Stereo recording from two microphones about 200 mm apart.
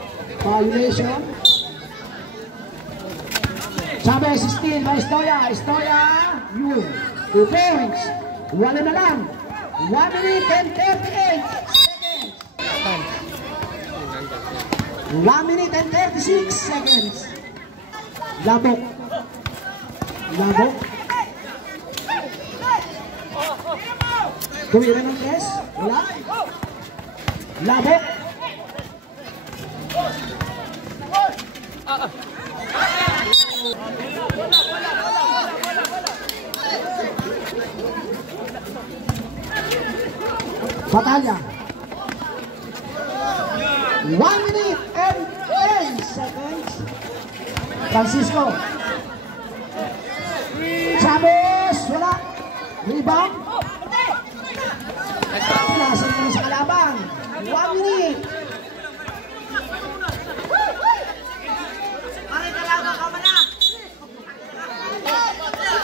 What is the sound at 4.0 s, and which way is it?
Speech, 20° left (ahead or behind).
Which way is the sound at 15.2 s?
60° left (ahead or behind).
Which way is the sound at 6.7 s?
55° left (ahead or behind).